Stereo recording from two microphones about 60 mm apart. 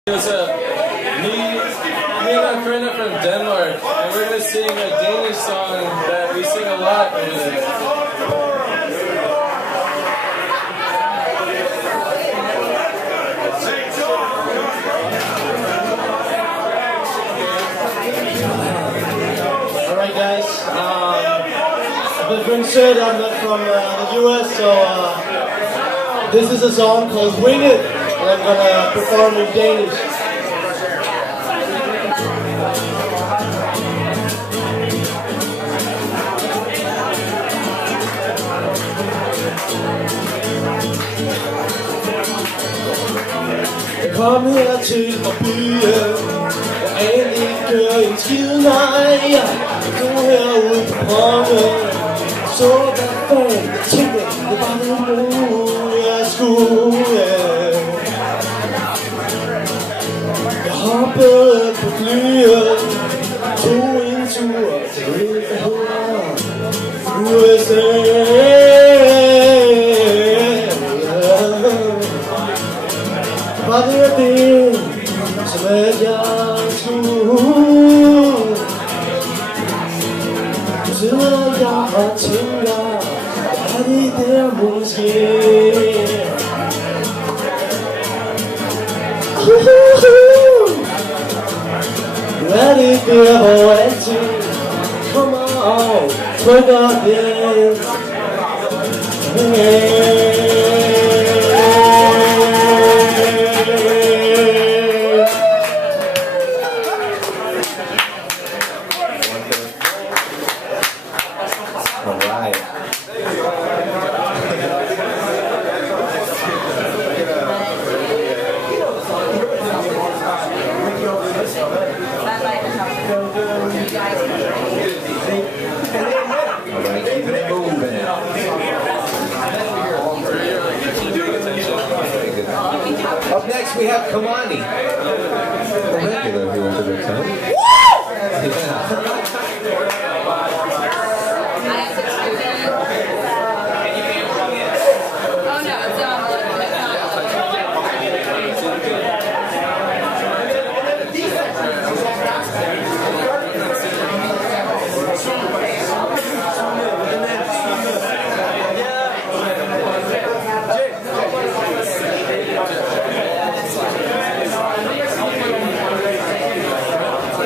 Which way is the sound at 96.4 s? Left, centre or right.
Centre.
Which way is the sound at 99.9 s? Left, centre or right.
Right.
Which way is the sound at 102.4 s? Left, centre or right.
Right.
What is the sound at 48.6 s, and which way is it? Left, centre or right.
Music, right.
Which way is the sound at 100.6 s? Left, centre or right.
Right.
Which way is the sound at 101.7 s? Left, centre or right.
Centre.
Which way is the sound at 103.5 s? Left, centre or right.
Right.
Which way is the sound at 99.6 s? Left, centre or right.
Centre.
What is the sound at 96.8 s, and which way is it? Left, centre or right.
Speech, right.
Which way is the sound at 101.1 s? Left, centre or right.
Right.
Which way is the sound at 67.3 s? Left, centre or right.
Right.